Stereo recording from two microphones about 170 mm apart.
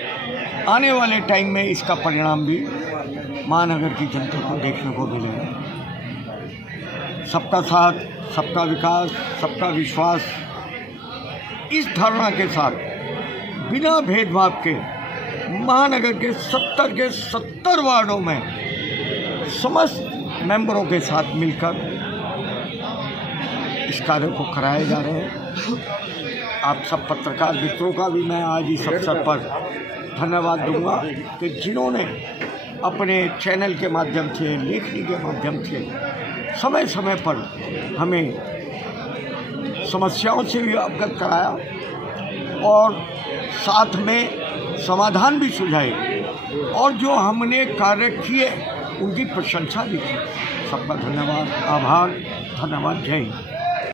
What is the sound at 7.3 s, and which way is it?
A man's voice, 35° left (ahead or behind).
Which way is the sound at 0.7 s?
35° left (ahead or behind).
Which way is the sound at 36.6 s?
10° left (ahead or behind).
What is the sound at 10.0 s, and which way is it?
A man's voice, 15° left (ahead or behind).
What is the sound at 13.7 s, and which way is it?
A man's voice, 35° left (ahead or behind).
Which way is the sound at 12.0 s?
10° left (ahead or behind).